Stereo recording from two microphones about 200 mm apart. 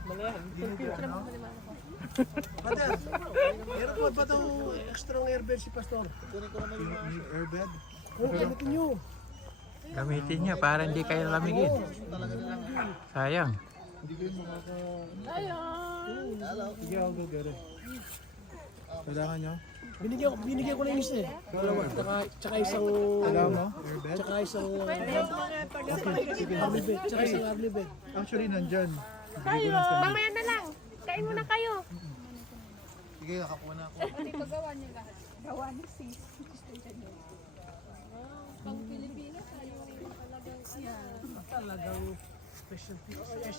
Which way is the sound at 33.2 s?
20° right (ahead or behind).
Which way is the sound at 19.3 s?
30° left (ahead or behind).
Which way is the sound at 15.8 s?
25° right (ahead or behind).